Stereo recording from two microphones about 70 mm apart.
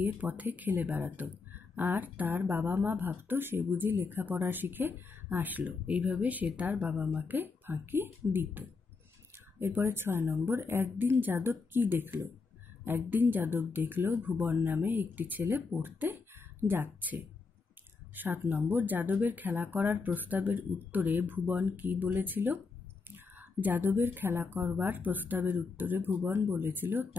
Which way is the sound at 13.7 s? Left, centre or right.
Right.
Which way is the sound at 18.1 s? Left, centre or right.
Right.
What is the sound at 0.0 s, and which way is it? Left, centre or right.
A woman's voice, right.